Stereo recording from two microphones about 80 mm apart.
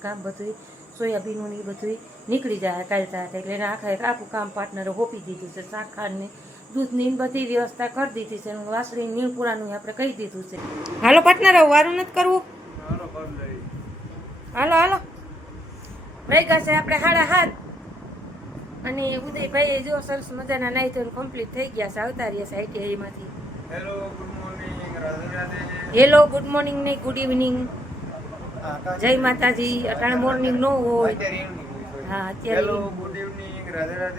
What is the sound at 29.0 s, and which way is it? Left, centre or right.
Speech, right.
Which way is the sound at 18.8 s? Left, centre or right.
Right.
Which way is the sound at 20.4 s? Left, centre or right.
Right.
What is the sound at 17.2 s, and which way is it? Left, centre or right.
Vehicle, right.